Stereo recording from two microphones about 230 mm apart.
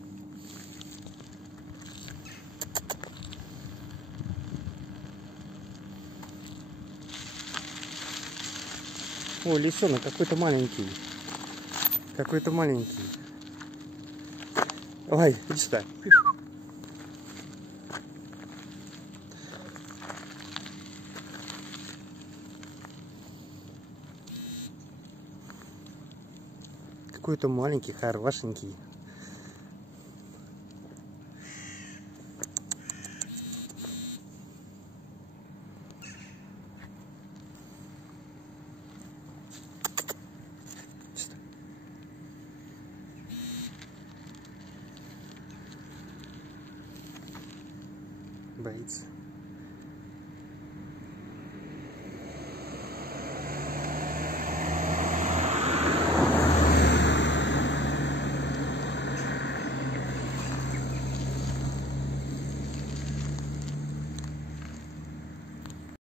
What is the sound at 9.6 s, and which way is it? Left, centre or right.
Speech, right.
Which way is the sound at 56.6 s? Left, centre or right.
Left.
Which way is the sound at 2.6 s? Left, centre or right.
Centre.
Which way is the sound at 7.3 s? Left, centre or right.
Centre.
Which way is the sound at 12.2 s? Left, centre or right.
Centre.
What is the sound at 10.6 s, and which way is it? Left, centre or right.
Crumpling, centre.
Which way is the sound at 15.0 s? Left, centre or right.
Centre.